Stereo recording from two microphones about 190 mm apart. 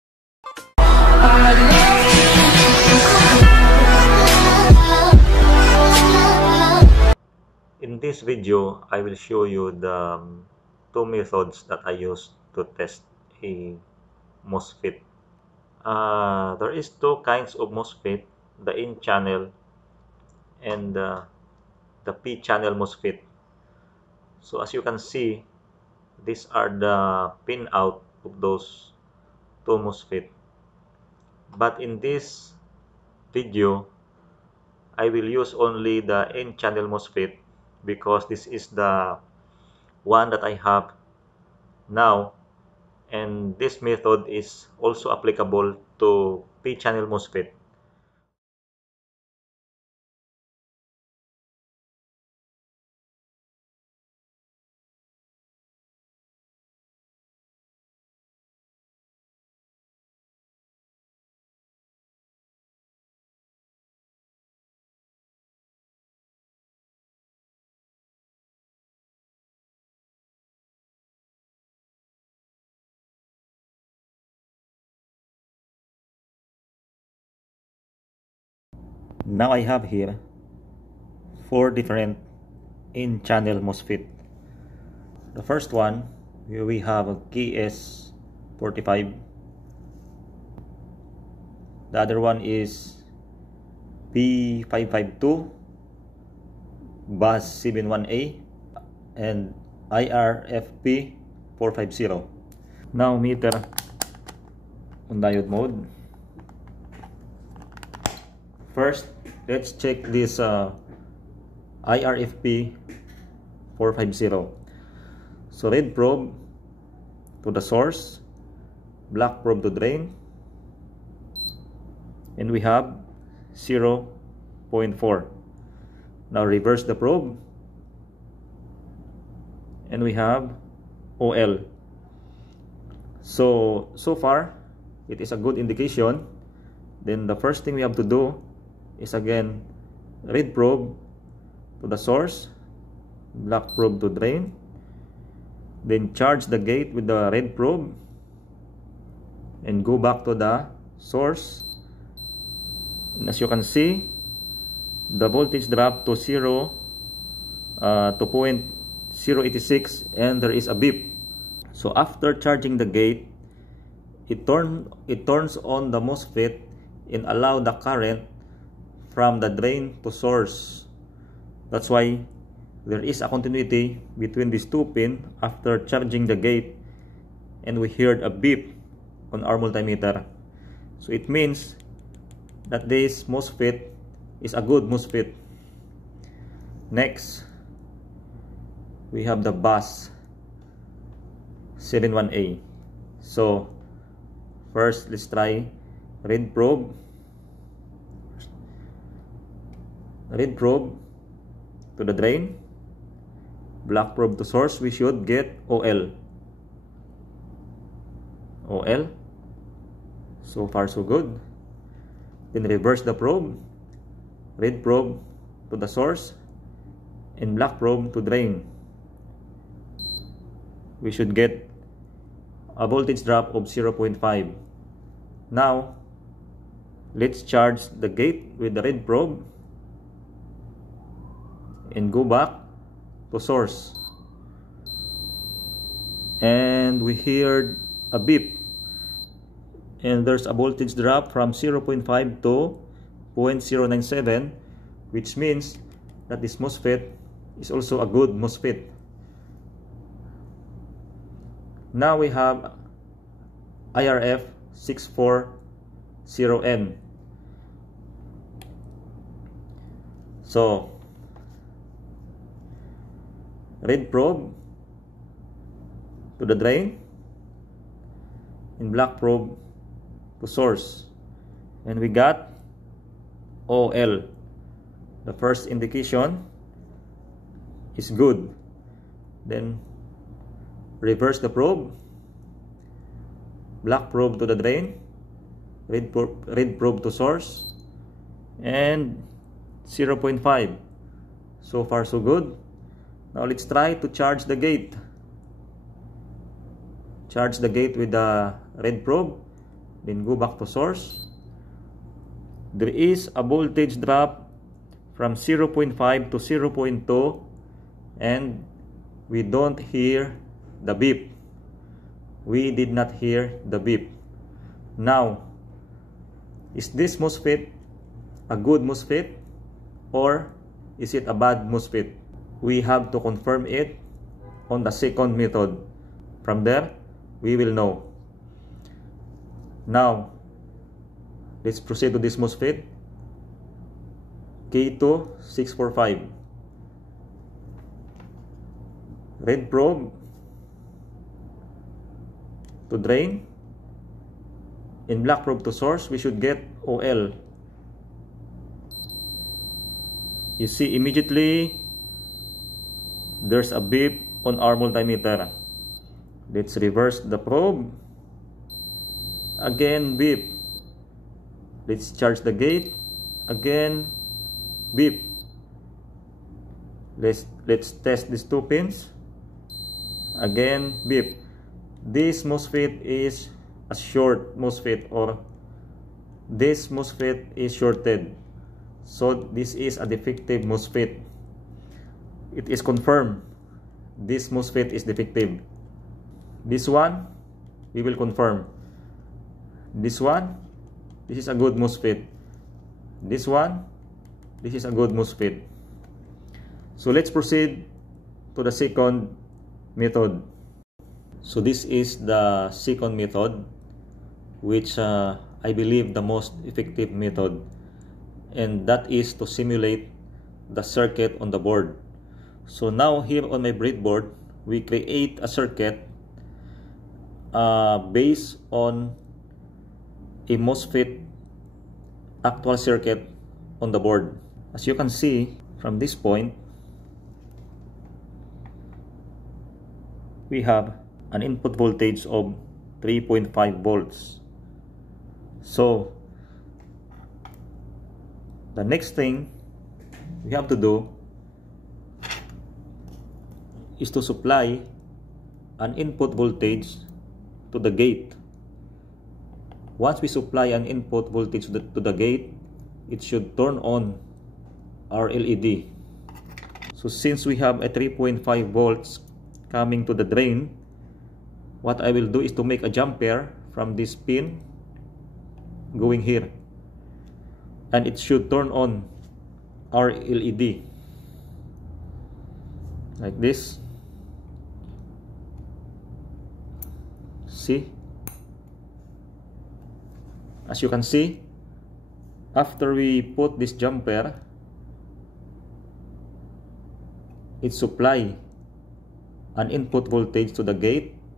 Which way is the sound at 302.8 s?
5° right (ahead or behind).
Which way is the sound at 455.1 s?
25° left (ahead or behind).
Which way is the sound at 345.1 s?
15° left (ahead or behind).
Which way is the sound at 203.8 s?
15° left (ahead or behind).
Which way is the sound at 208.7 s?
10° left (ahead or behind).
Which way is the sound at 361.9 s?
15° left (ahead or behind).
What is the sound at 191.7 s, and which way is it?
Speech, 15° left (ahead or behind).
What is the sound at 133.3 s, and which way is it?
Speech, 15° left (ahead or behind).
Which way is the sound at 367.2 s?
15° left (ahead or behind).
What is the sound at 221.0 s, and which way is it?
Speech, centre (ahead or behind).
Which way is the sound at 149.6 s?
15° left (ahead or behind).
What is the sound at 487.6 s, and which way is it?
Speech, 25° left (ahead or behind).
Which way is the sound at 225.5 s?
15° left (ahead or behind).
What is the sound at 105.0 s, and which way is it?
Speech, 5° left (ahead or behind).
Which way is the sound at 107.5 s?
20° right (ahead or behind).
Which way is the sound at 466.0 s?
25° left (ahead or behind).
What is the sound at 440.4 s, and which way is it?
Speech, 20° left (ahead or behind).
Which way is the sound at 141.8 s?
20° left (ahead or behind).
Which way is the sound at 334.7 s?
15° left (ahead or behind).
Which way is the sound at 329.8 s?
15° left (ahead or behind).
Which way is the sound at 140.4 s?
15° left (ahead or behind).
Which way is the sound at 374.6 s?
15° left (ahead or behind).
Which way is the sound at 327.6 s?
15° left (ahead or behind).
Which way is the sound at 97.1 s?
5° left (ahead or behind).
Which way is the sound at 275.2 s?
15° left (ahead or behind).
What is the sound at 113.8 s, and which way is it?
Speech, 20° left (ahead or behind).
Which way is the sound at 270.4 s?
15° left (ahead or behind).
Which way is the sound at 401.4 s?
30° left (ahead or behind).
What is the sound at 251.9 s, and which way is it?
A man's voice, 15° left (ahead or behind).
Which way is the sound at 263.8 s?
15° left (ahead or behind).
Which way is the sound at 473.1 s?
25° left (ahead or behind).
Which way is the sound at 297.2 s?
15° left (ahead or behind).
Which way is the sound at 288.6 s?
Centre (ahead or behind).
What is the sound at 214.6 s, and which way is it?
Speech, 15° left (ahead or behind).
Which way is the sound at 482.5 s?
25° left (ahead or behind).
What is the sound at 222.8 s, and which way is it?
Speech, 15° left (ahead or behind).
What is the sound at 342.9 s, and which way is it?
Speech, 15° left (ahead or behind).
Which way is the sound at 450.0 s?
25° left (ahead or behind).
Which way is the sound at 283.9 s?
15° left (ahead or behind).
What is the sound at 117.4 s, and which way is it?
Speech, 20° left (ahead or behind).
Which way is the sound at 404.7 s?
30° left (ahead or behind).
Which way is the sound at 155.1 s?
10° left (ahead or behind).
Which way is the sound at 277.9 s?
15° left (ahead or behind).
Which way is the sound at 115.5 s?
20° left (ahead or behind).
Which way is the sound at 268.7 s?
15° left (ahead or behind).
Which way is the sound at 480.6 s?
25° left (ahead or behind).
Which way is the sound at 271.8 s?
Centre (ahead or behind).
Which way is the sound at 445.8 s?
25° left (ahead or behind).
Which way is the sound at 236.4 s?
15° left (ahead or behind).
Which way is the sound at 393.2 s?
15° left (ahead or behind).